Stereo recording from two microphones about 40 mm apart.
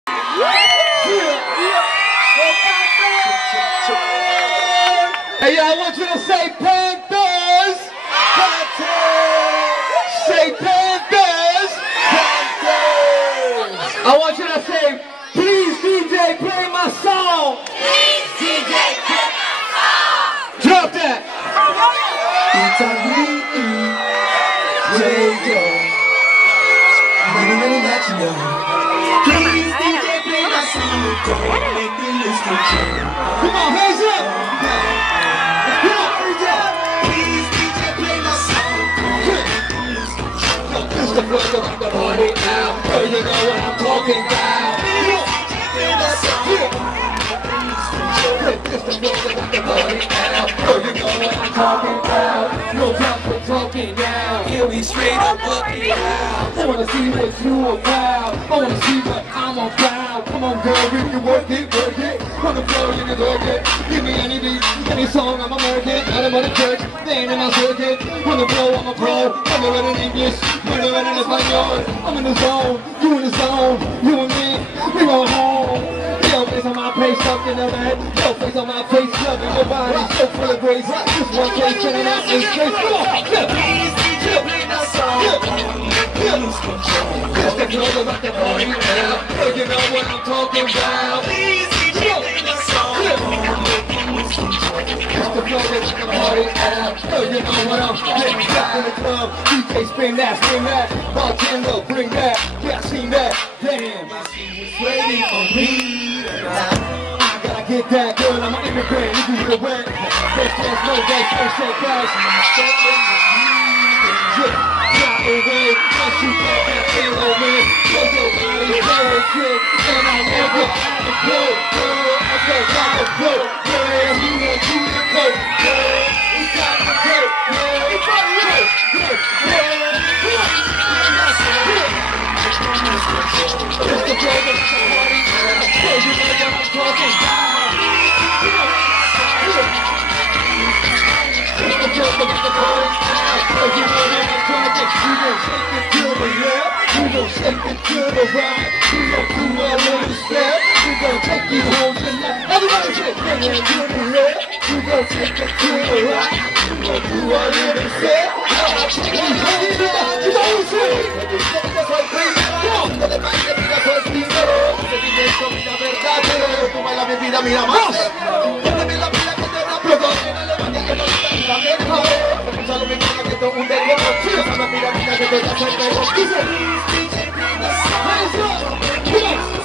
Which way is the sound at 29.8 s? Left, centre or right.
Centre.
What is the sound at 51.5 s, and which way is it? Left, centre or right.
Music, right.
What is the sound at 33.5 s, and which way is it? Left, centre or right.
Music, right.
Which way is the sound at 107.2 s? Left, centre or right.
Right.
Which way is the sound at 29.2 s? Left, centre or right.
Right.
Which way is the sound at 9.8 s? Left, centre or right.
Centre.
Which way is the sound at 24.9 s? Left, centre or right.
Right.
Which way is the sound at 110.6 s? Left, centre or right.
Right.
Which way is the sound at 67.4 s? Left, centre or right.
Centre.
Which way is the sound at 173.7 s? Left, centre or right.
Centre.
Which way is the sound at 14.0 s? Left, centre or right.
Left.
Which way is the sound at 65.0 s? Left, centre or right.
Centre.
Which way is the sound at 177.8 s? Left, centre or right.
Right.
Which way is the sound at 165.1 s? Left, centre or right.
Right.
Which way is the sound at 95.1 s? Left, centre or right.
Right.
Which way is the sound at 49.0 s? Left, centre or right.
Right.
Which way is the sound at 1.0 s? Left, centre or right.
Centre.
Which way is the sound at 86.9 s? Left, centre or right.
Centre.